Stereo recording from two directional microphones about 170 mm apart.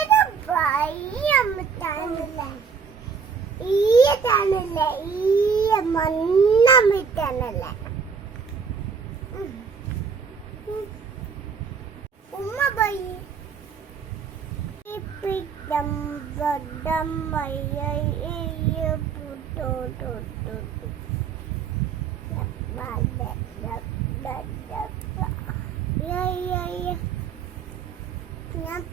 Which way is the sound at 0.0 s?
10° left (ahead or behind).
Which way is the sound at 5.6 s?
20° left (ahead or behind).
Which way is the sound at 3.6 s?
25° left (ahead or behind).